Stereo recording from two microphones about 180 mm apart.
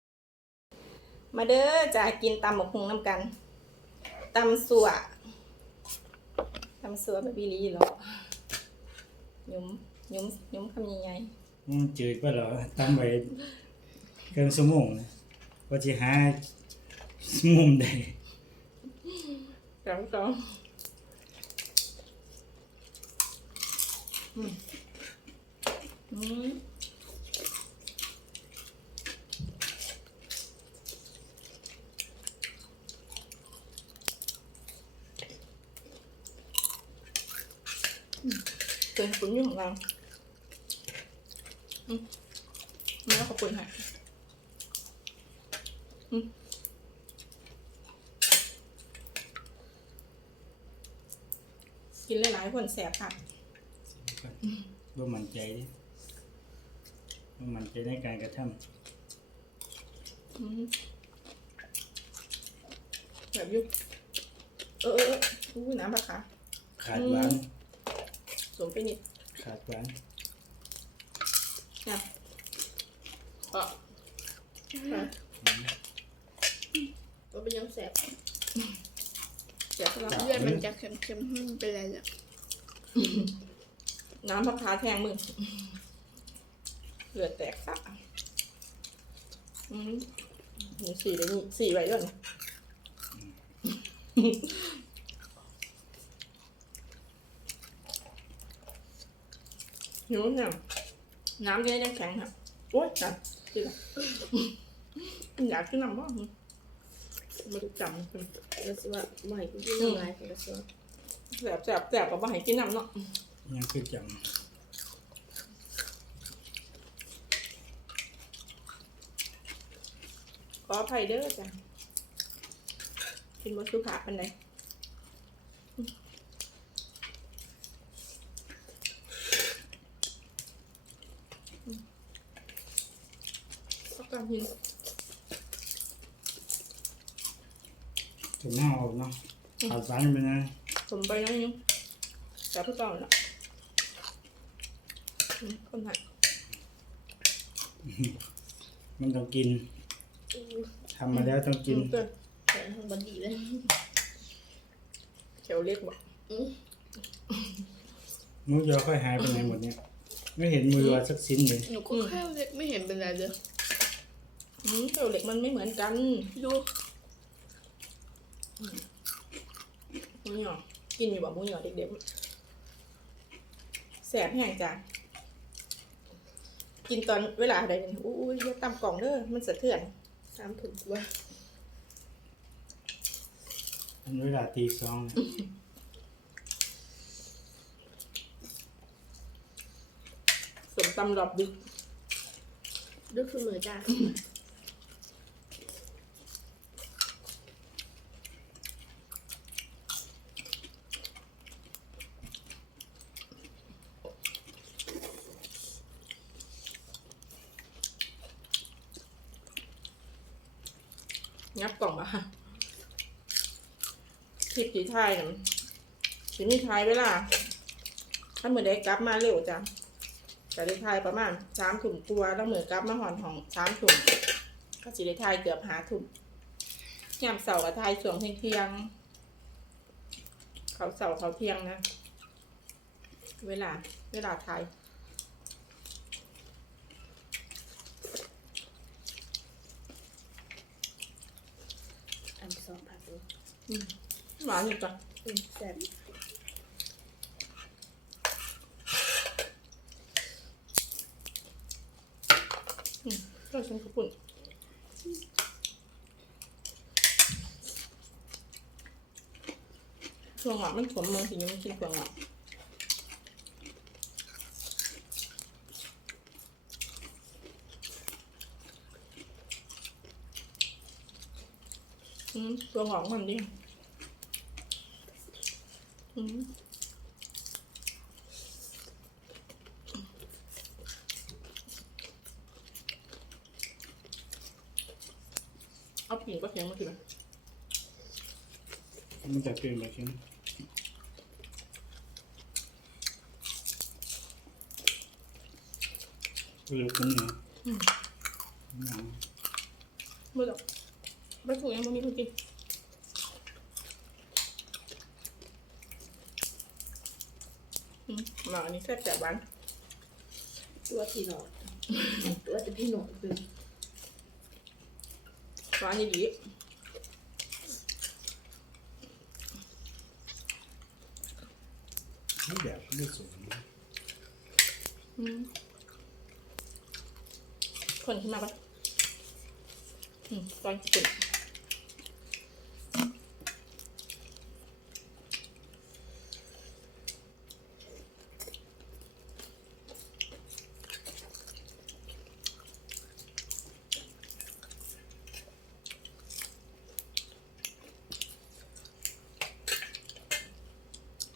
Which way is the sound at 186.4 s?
5° left (ahead or behind).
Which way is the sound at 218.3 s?
20° left (ahead or behind).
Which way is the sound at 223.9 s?
Centre (ahead or behind).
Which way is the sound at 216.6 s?
20° left (ahead or behind).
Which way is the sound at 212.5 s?
10° right (ahead or behind).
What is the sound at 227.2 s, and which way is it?
A woman's voice, 25° left (ahead or behind).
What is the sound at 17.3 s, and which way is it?
Speech, 45° left (ahead or behind).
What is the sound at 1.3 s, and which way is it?
A woman's voice, 20° left (ahead or behind).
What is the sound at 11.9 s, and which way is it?
Speech, 45° left (ahead or behind).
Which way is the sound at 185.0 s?
25° left (ahead or behind).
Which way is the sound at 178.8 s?
25° left (ahead or behind).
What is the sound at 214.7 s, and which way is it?
A woman's voice, 20° left (ahead or behind).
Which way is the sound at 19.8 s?
20° left (ahead or behind).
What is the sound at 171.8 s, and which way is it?
Speech, 25° left (ahead or behind).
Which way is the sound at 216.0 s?
Centre (ahead or behind).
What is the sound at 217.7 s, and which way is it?
Drip, centre (ahead or behind).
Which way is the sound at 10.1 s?
25° left (ahead or behind).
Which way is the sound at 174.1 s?
25° left (ahead or behind).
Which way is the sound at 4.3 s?
20° left (ahead or behind).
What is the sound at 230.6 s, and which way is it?
A woman's voice, 25° left (ahead or behind).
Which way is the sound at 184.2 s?
45° left (ahead or behind).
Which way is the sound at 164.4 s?
25° left (ahead or behind).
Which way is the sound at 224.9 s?
25° left (ahead or behind).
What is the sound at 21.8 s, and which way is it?
Scissors, 20° left (ahead or behind).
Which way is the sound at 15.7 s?
45° left (ahead or behind).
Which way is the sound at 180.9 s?
10° left (ahead or behind).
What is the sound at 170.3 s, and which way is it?
Speech, centre (ahead or behind).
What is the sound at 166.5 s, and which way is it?
Speech, 5° left (ahead or behind).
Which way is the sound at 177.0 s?
25° left (ahead or behind).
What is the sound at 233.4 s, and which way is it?
A woman's voice, 25° left (ahead or behind).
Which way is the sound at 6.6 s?
20° left (ahead or behind).